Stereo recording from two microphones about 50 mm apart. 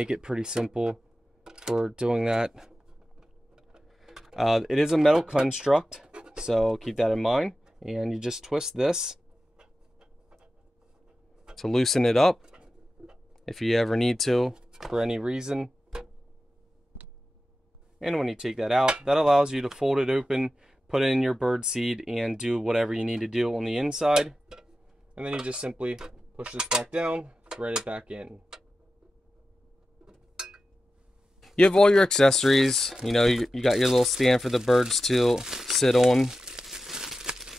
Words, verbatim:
make it pretty simple for doing that. Uh, it is a metal construct, so keep that in mind. And you just twist this to loosen it up if you ever need to for any reason. And when you take that out, that allows you to fold it open, put it in your bird seed, and do whatever you need to do on the inside. And then you just simply push this back down, thread it back in. You have all your accessories. You know, you, you got your little stand for the birds to sit on.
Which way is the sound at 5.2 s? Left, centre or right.
Centre.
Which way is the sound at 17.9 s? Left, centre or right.
Centre.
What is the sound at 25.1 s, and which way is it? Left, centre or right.
Speech, right.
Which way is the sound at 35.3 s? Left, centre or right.
Centre.